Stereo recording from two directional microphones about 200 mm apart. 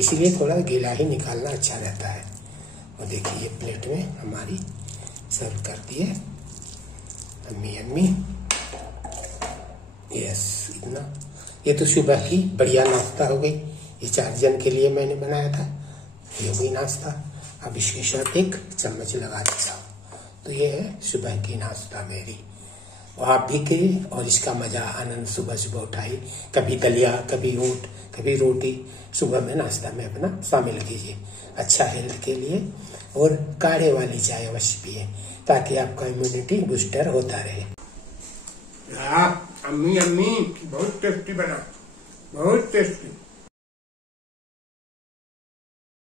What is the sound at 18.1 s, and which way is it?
Speech, 10° right (ahead or behind).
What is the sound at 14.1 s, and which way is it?
Speech, 25° right (ahead or behind).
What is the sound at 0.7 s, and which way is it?
Speech, 25° right (ahead or behind).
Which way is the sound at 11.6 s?
25° right (ahead or behind).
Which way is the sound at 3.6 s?
25° right (ahead or behind).